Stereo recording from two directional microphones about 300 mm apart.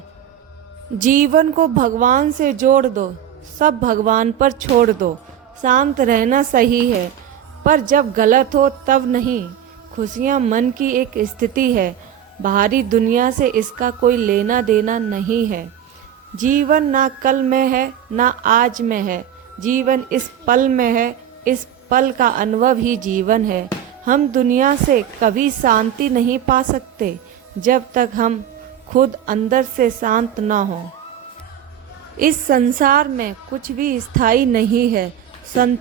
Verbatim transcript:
जीवन को भगवान से जोड़ दो, सब भगवान पर छोड़ दो। शांत रहना सही है, पर जब गलत हो तब नहीं। खुशियाँ मन की एक स्थिति है, बाहरी दुनिया से इसका कोई लेना देना नहीं है। जीवन ना कल में है ना आज में है, जीवन इस पल में है, इस पल का अनुभव ही जीवन है। हम दुनिया से कभी शांति नहीं पा सकते जब तक हम खुद अंदर से शांत ना हो। इस संसार में कुछ भी स्थायी नहीं है।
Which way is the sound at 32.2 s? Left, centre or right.
Right.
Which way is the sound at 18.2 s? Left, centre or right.
Right.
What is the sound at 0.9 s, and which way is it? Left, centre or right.
A woman's voice, right.